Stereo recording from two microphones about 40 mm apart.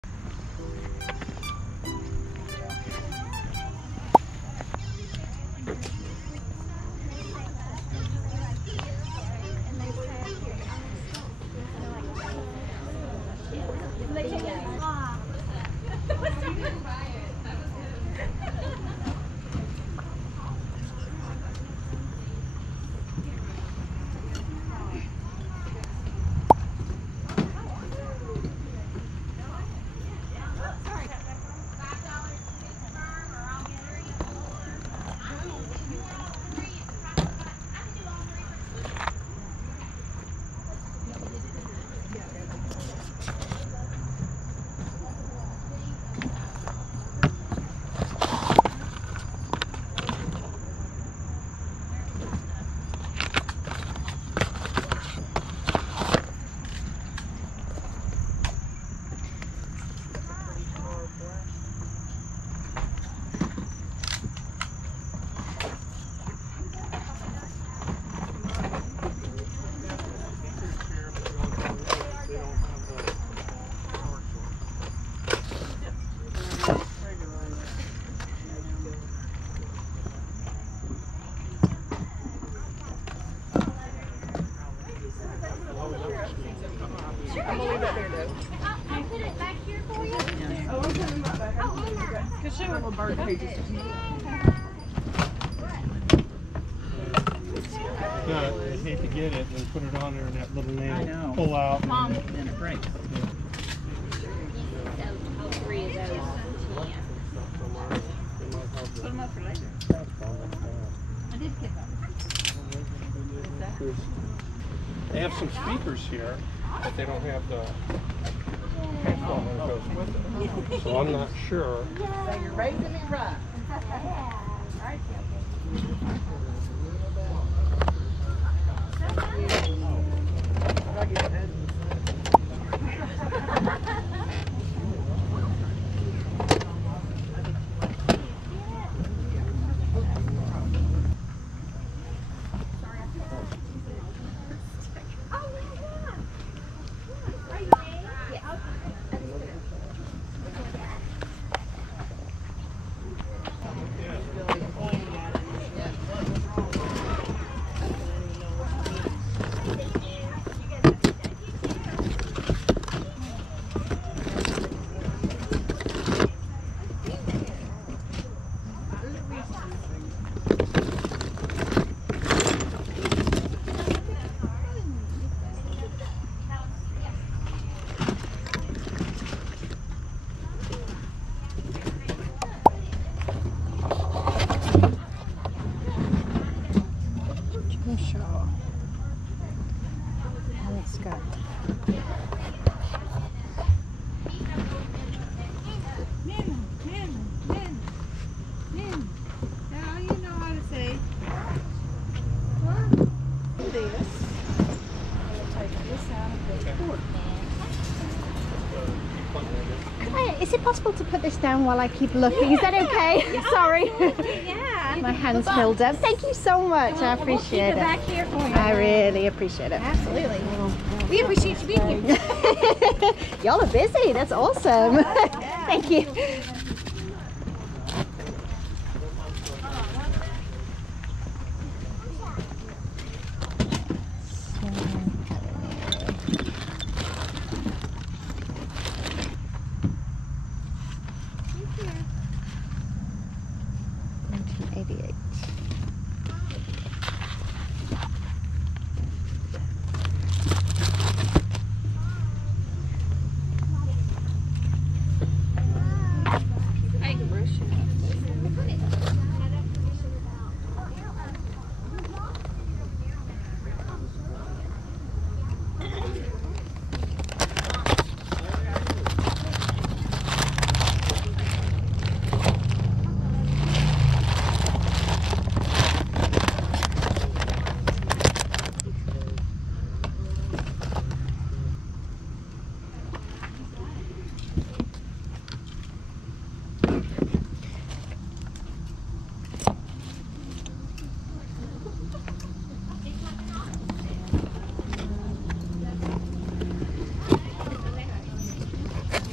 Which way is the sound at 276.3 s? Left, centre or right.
Centre.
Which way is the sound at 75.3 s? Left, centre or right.
Right.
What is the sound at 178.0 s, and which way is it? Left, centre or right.
Vehicle, centre.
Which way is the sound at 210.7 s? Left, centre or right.
Centre.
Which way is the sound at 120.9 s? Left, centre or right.
Right.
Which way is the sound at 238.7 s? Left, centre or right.
Right.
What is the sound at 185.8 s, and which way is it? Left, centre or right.
Vehicle, centre.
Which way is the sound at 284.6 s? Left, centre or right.
Centre.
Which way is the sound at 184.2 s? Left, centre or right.
Right.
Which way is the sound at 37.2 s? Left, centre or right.
Right.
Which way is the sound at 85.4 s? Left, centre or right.
Right.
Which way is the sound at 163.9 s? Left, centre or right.
Centre.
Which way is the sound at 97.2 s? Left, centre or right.
Centre.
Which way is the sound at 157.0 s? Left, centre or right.
Centre.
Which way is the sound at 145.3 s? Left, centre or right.
Right.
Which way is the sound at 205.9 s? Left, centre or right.
Centre.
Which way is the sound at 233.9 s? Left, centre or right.
Right.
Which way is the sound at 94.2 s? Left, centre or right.
Centre.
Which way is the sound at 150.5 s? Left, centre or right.
Right.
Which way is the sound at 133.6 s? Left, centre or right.
Right.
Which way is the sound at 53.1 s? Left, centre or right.
Right.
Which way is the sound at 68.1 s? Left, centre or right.
Right.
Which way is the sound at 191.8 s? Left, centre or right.
Right.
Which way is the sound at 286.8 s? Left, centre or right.
Right.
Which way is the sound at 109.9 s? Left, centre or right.
Right.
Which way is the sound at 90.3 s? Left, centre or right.
Centre.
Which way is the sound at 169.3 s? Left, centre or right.
Centre.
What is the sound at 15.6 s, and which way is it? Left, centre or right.
Vehicle, centre.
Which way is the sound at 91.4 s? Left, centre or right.
Right.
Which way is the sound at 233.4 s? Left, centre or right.
Right.